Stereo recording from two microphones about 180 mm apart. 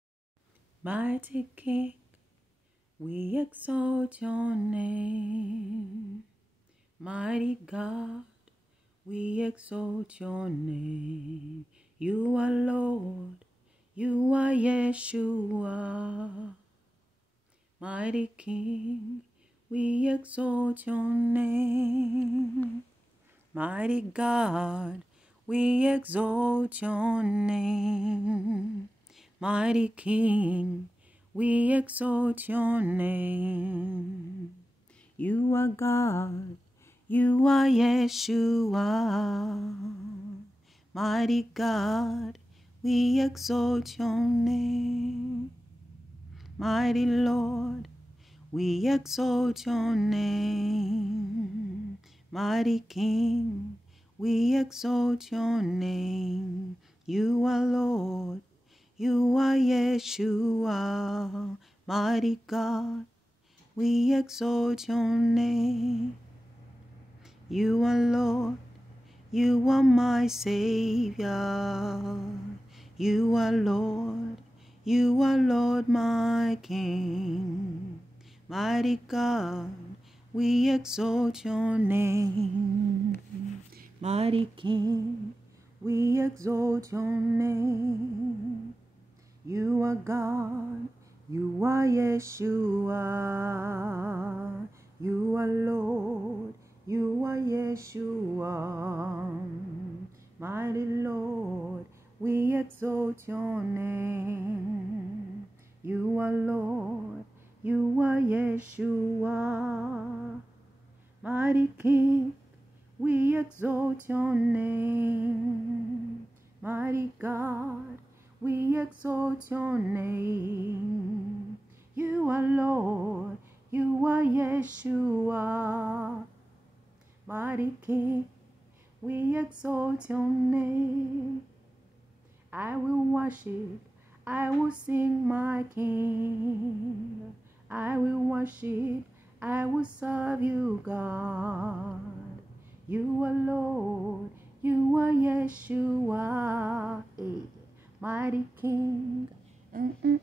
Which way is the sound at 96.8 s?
15° right (ahead or behind).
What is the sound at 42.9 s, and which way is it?
Music, centre (ahead or behind).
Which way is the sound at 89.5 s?
15° right (ahead or behind).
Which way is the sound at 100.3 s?
15° right (ahead or behind).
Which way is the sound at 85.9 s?
15° right (ahead or behind).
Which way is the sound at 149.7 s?
50° right (ahead or behind).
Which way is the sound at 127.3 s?
10° right (ahead or behind).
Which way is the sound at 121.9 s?
10° right (ahead or behind).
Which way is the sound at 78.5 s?
Centre (ahead or behind).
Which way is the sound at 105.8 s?
10° right (ahead or behind).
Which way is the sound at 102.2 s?
15° right (ahead or behind).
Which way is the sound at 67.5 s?
Centre (ahead or behind).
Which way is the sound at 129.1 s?
10° right (ahead or behind).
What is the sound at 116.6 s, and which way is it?
Music, 10° right (ahead or behind).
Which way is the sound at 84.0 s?
35° right (ahead or behind).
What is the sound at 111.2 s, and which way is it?
Music, 10° right (ahead or behind).